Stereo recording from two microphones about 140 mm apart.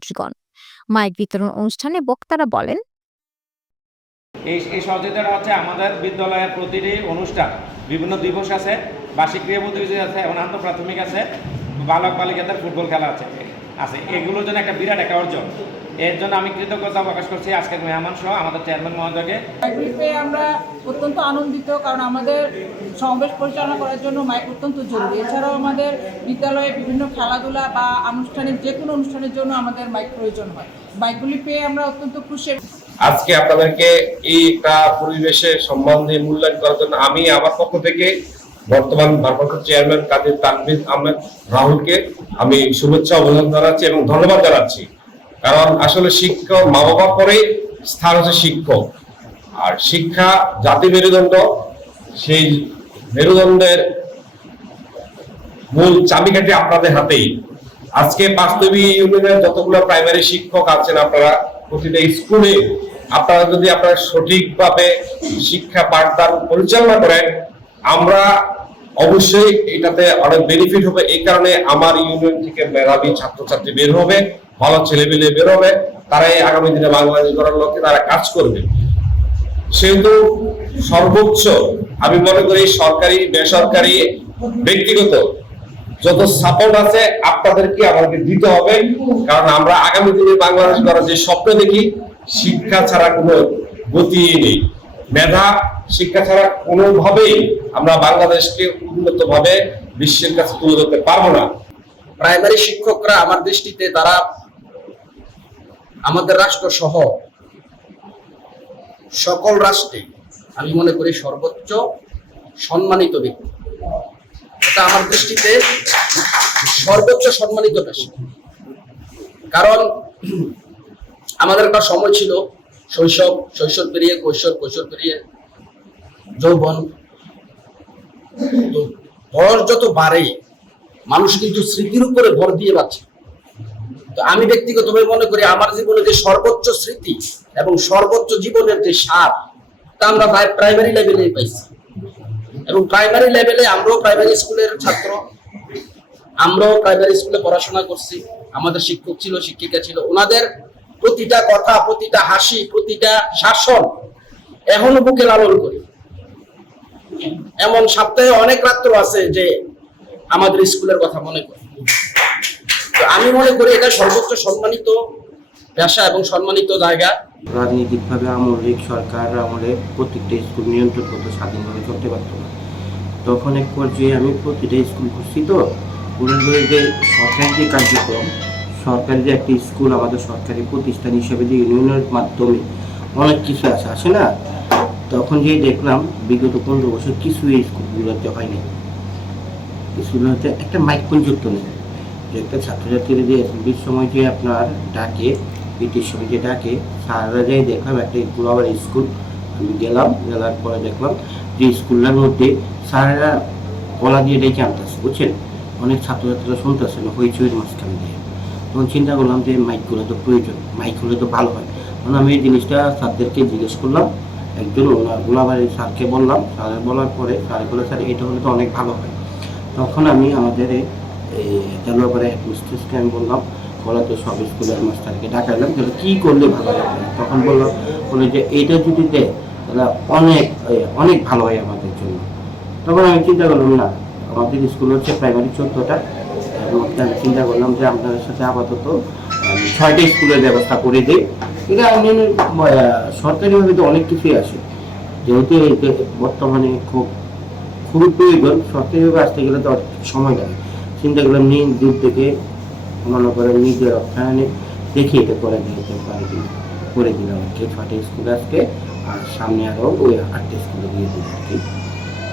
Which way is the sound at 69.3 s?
20° right (ahead or behind).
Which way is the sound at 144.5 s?
15° right (ahead or behind).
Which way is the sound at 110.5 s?
5° right (ahead or behind).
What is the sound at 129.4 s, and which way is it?
A man's voice, 20° right (ahead or behind).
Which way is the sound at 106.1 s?
10° right (ahead or behind).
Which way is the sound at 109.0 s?
20° right (ahead or behind).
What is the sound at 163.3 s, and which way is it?
Speech, 5° right (ahead or behind).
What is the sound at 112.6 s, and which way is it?
A man's voice, 5° right (ahead or behind).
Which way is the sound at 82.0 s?
10° right (ahead or behind).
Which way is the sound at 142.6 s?
Centre (ahead or behind).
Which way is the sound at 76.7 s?
15° right (ahead or behind).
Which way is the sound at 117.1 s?
Centre (ahead or behind).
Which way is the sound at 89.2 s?
Centre (ahead or behind).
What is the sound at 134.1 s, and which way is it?
A man's voice, 5° right (ahead or behind).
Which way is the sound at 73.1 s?
10° right (ahead or behind).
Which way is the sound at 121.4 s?
10° right (ahead or behind).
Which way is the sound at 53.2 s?
10° right (ahead or behind).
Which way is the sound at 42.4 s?
10° right (ahead or behind).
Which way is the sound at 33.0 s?
5° right (ahead or behind).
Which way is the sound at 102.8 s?
10° right (ahead or behind).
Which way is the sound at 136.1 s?
15° right (ahead or behind).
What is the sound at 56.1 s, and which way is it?
A man's voice, 15° right (ahead or behind).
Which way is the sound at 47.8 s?
5° right (ahead or behind).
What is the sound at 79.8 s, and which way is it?
A man's voice, 5° right (ahead or behind).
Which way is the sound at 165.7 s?
5° right (ahead or behind).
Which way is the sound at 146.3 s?
Centre (ahead or behind).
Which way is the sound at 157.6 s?
Centre (ahead or behind).